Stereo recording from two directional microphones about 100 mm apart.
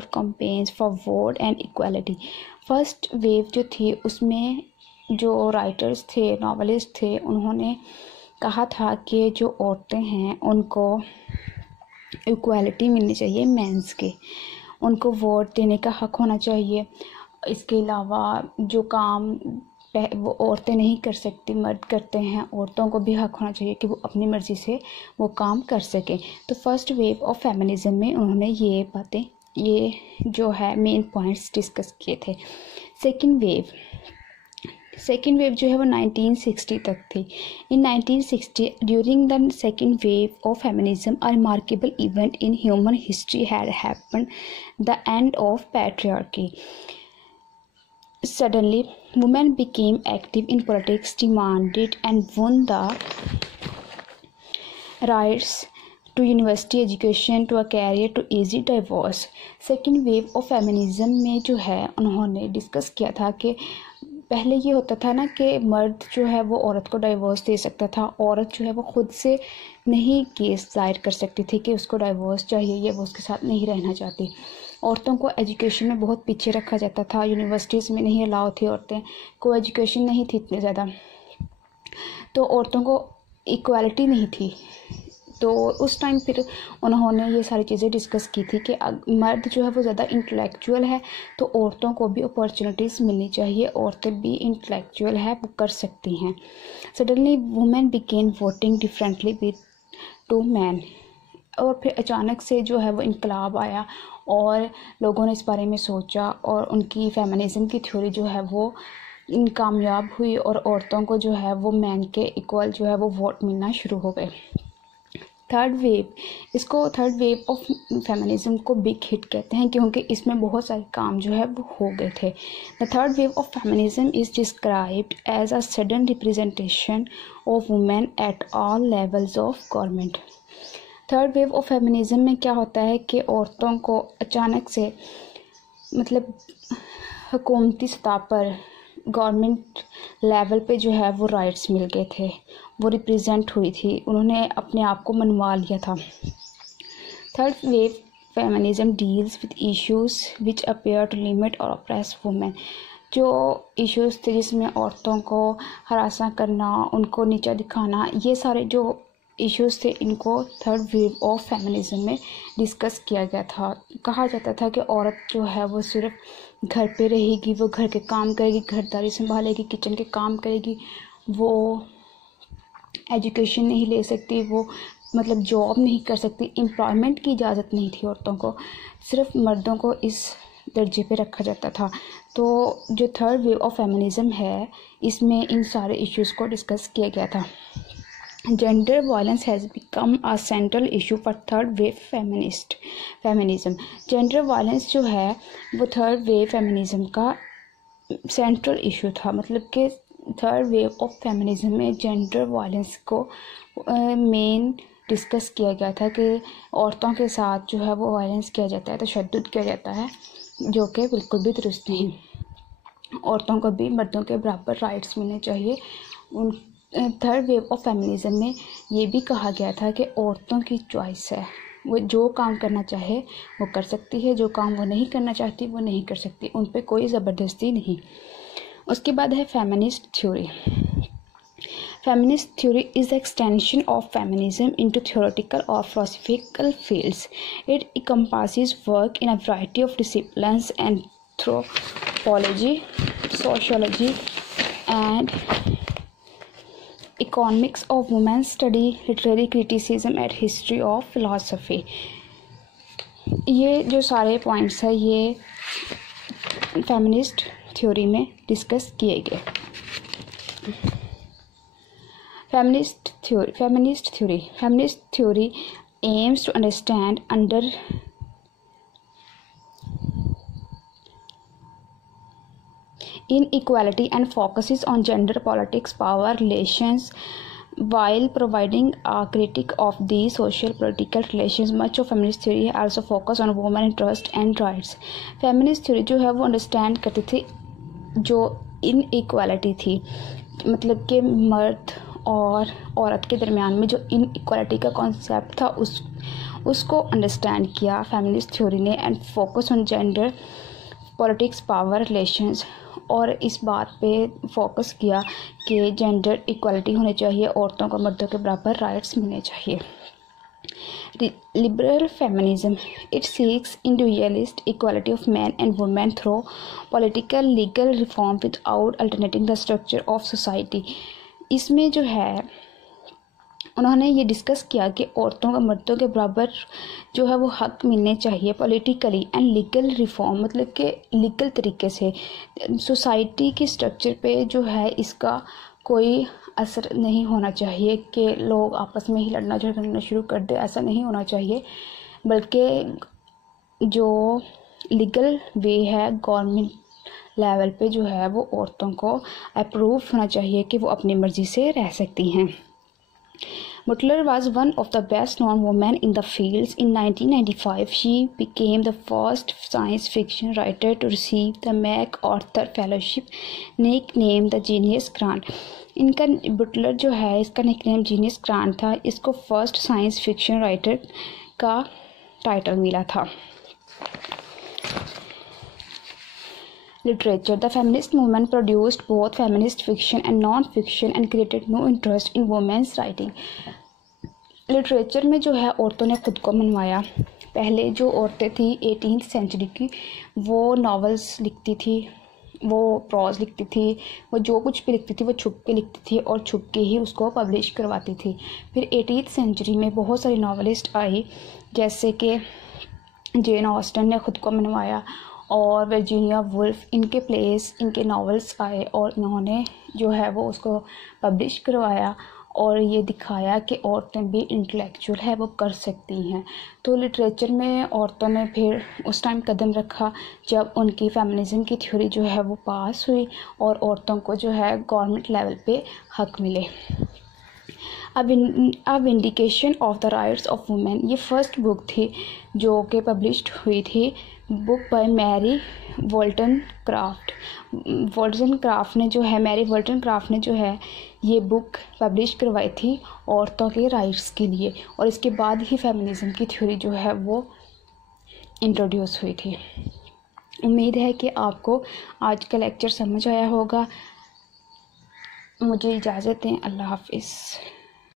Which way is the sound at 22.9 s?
30° left (ahead or behind).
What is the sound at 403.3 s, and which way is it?
Speech, 35° left (ahead or behind).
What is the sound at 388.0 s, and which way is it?
Speech, 40° left (ahead or behind).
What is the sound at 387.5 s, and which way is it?
Speech, 25° left (ahead or behind).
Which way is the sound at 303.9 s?
55° left (ahead or behind).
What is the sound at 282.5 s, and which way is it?
Speech, 55° left (ahead or behind).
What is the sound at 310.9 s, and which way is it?
Speech, 50° left (ahead or behind).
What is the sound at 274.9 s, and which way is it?
A woman's voice, 35° left (ahead or behind).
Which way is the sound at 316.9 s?
50° left (ahead or behind).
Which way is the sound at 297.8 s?
45° left (ahead or behind).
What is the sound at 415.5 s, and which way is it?
Speech, 20° left (ahead or behind).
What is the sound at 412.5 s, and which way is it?
Speech, 25° left (ahead or behind).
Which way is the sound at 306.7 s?
55° left (ahead or behind).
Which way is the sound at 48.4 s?
55° left (ahead or behind).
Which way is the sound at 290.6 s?
40° left (ahead or behind).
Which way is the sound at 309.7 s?
60° left (ahead or behind).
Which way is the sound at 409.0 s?
20° left (ahead or behind).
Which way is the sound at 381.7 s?
20° left (ahead or behind).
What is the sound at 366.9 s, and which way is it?
A woman's voice, 60° left (ahead or behind).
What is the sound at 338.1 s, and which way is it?
A woman's voice, 35° left (ahead or behind).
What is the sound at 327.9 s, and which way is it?
A woman's voice, 70° left (ahead or behind).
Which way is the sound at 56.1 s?
30° left (ahead or behind).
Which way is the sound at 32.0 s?
50° left (ahead or behind).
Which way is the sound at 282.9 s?
40° left (ahead or behind).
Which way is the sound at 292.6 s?
40° left (ahead or behind).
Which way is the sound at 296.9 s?
40° left (ahead or behind).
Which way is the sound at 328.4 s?
55° left (ahead or behind).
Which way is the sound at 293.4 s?
55° left (ahead or behind).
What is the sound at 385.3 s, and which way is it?
Speech, 45° left (ahead or behind).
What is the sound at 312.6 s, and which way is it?
Speech, 40° left (ahead or behind).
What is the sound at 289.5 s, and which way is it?
Speech, 60° left (ahead or behind).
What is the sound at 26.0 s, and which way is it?
Speech, 55° left (ahead or behind).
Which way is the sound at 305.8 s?
50° left (ahead or behind).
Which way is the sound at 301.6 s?
45° left (ahead or behind).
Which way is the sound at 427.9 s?
35° left (ahead or behind).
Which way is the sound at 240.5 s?
30° left (ahead or behind).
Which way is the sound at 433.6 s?
45° left (ahead or behind).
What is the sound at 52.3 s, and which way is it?
Speech, 35° left (ahead or behind).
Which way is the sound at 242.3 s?
30° left (ahead or behind).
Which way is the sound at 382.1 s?
35° left (ahead or behind).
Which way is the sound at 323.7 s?
35° left (ahead or behind).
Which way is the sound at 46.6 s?
30° left (ahead or behind).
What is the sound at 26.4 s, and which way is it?
Speech, 35° left (ahead or behind).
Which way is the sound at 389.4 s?
25° left (ahead or behind).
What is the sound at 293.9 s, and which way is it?
A woman's voice, 30° left (ahead or behind).